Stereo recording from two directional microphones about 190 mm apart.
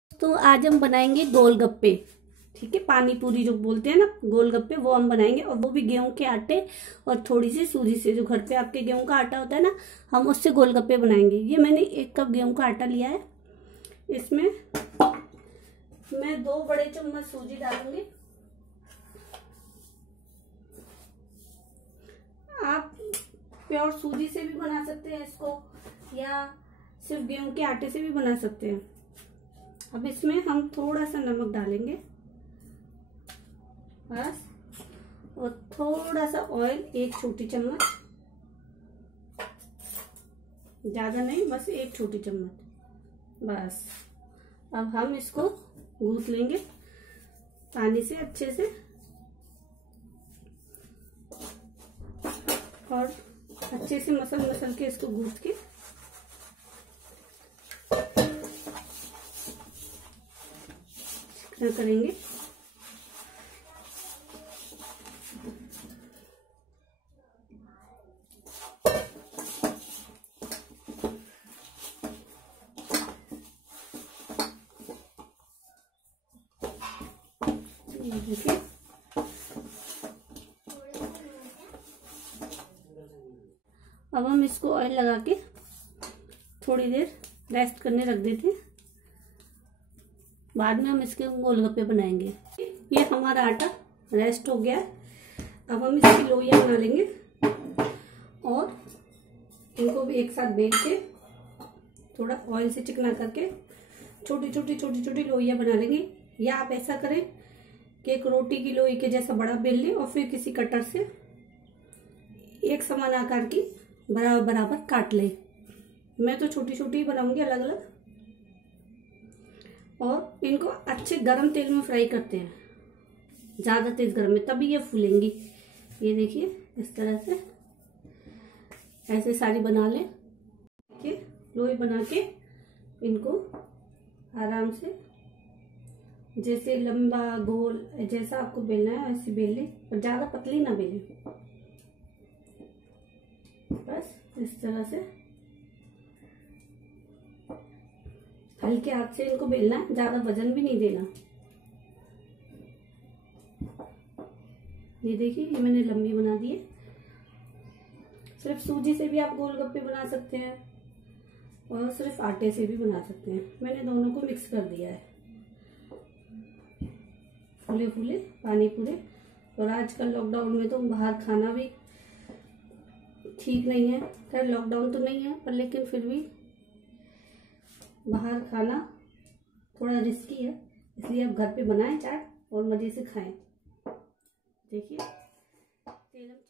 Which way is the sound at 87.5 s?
45° right (ahead or behind).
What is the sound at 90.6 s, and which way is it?
Speech, 45° right (ahead or behind).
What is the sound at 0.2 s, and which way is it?
Speech, 50° right (ahead or behind).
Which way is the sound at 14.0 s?
45° right (ahead or behind).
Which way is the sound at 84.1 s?
40° right (ahead or behind).